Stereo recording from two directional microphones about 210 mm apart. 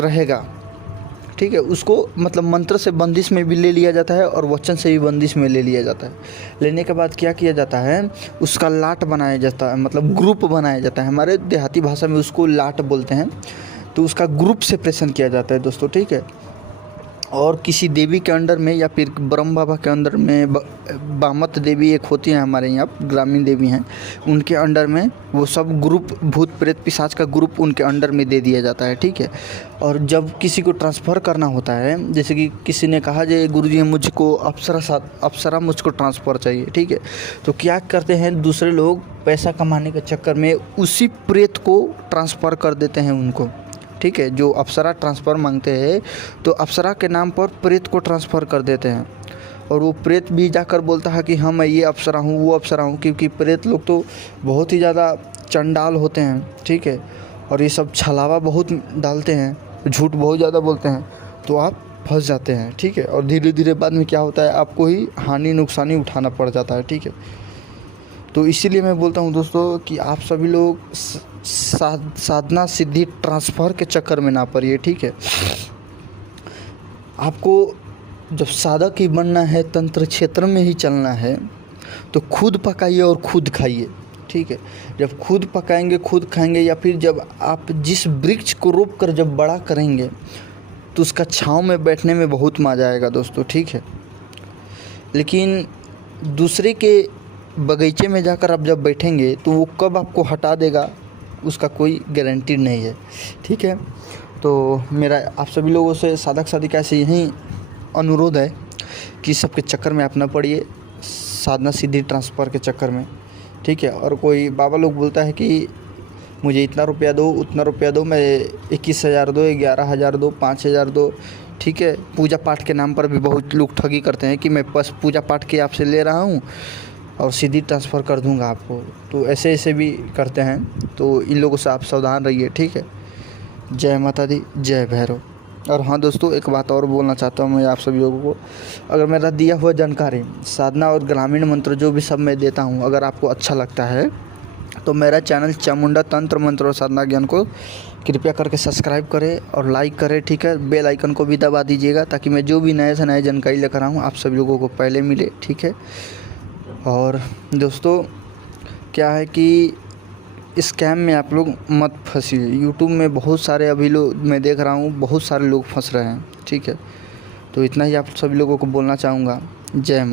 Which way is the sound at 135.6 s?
35° right (ahead or behind).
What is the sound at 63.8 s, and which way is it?
Speech, 45° right (ahead or behind).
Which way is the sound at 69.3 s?
15° right (ahead or behind).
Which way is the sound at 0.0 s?
45° right (ahead or behind).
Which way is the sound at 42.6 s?
45° right (ahead or behind).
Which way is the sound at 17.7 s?
40° right (ahead or behind).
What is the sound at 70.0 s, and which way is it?
Speech, 55° right (ahead or behind).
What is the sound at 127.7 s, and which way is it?
A man's voice, 50° right (ahead or behind).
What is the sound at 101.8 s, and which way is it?
Speech, 40° right (ahead or behind).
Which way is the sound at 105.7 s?
30° right (ahead or behind).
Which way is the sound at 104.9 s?
45° right (ahead or behind).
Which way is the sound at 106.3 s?
40° right (ahead or behind).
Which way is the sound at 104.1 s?
10° right (ahead or behind).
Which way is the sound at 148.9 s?
45° right (ahead or behind).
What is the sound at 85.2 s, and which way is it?
Speech, 40° right (ahead or behind).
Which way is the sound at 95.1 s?
45° right (ahead or behind).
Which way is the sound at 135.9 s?
50° right (ahead or behind).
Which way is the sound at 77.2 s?
45° right (ahead or behind).